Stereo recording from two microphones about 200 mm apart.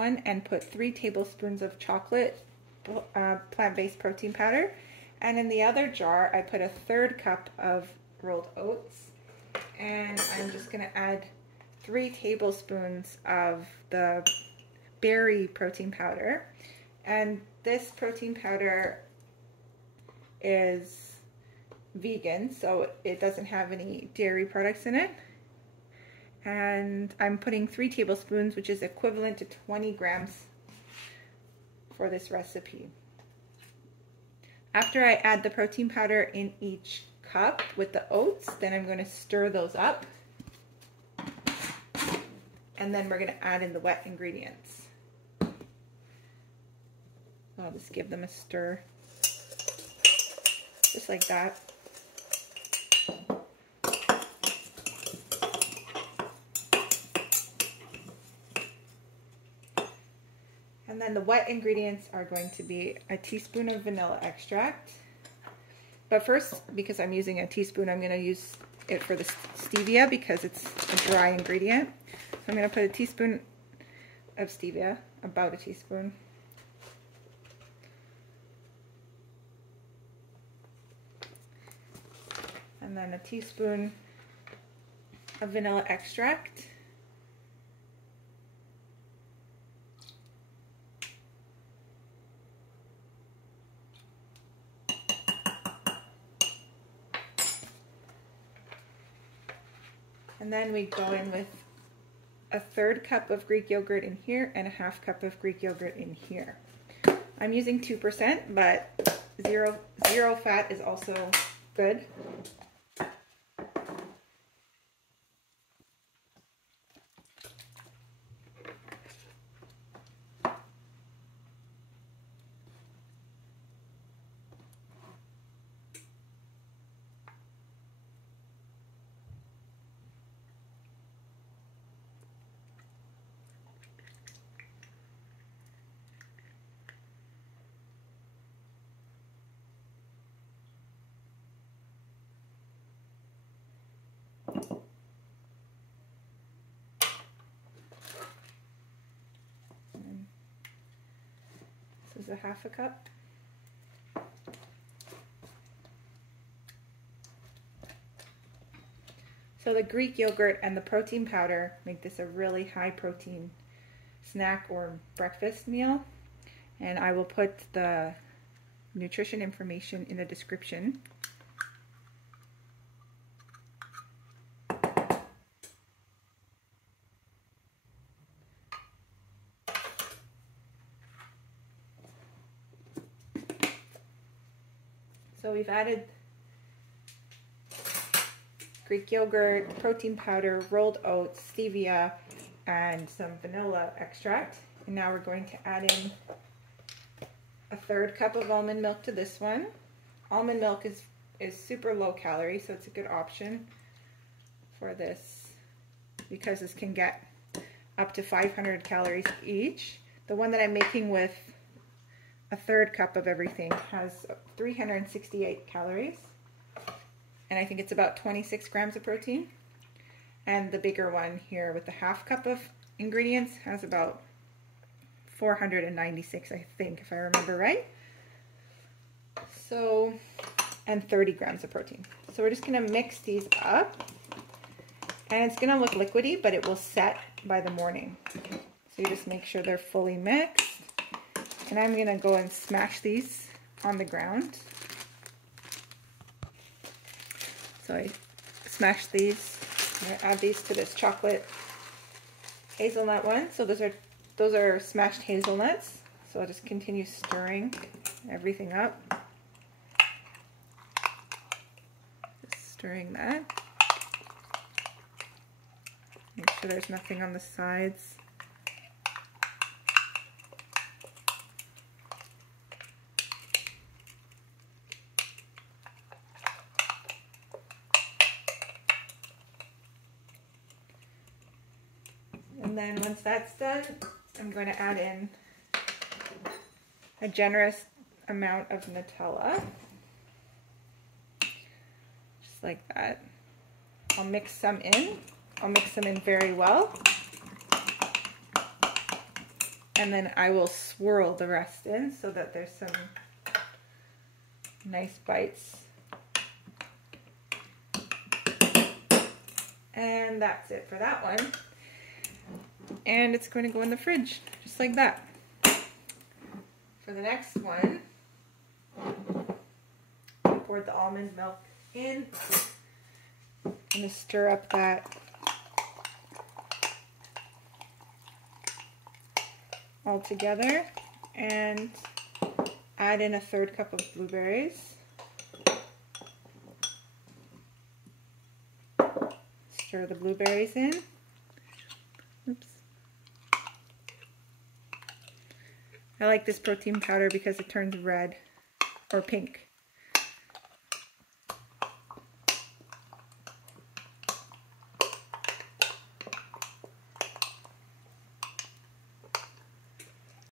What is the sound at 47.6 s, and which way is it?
Speech, 55° right (ahead or behind).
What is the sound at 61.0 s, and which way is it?
Speech, 50° right (ahead or behind).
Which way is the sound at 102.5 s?
50° right (ahead or behind).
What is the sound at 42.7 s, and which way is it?
Speech, 60° right (ahead or behind).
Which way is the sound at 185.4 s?
55° right (ahead or behind).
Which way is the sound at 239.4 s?
45° right (ahead or behind).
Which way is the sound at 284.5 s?
60° right (ahead or behind).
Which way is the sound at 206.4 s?
55° right (ahead or behind).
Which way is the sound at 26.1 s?
60° right (ahead or behind).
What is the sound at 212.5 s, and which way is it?
Dishes, 55° right (ahead or behind).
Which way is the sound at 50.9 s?
55° right (ahead or behind).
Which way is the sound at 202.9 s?
55° right (ahead or behind).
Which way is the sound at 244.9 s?
10° right (ahead or behind).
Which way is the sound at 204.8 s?
55° right (ahead or behind).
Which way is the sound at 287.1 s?
60° right (ahead or behind).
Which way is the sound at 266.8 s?
55° right (ahead or behind).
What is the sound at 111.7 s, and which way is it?
Dishes, 45° right (ahead or behind).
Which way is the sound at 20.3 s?
55° right (ahead or behind).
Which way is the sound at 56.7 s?
5° right (ahead or behind).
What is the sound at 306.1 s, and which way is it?
Finger snapping, centre (ahead or behind).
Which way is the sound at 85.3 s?
50° right (ahead or behind).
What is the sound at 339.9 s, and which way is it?
Speech, 50° right (ahead or behind).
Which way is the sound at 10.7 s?
50° right (ahead or behind).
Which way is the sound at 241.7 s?
50° right (ahead or behind).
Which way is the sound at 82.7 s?
50° right (ahead or behind).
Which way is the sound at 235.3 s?
40° right (ahead or behind).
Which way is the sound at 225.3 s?
55° right (ahead or behind).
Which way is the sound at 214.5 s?
50° right (ahead or behind).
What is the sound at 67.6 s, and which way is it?
Speech, 50° right (ahead or behind).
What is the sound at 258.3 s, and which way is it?
Speech, 50° right (ahead or behind).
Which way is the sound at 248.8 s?
55° right (ahead or behind).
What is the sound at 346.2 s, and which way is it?
Speech, 55° right (ahead or behind).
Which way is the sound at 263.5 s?
Centre (ahead or behind).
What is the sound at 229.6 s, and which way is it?
Speech, 50° right (ahead or behind).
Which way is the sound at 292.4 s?
50° right (ahead or behind).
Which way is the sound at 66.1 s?
50° right (ahead or behind).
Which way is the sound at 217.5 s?
55° right (ahead or behind).